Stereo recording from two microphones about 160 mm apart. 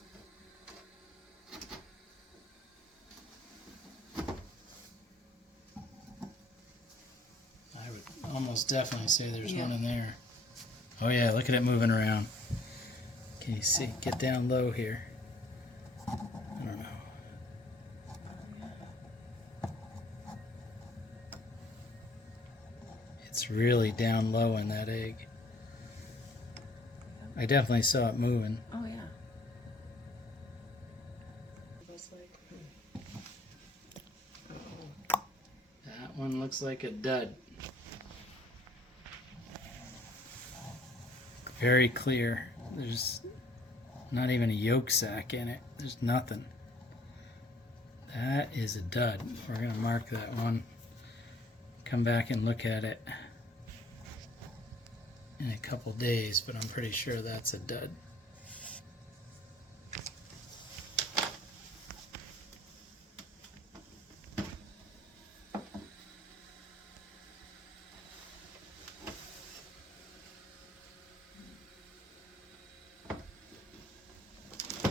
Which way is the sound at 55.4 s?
75° left (ahead or behind).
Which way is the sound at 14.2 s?
70° left (ahead or behind).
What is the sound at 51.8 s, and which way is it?
Speech, 90° left.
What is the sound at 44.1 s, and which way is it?
Speech, 90° left.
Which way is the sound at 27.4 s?
70° left (ahead or behind).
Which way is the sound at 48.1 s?
90° left.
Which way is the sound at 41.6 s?
90° left.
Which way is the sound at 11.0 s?
60° left (ahead or behind).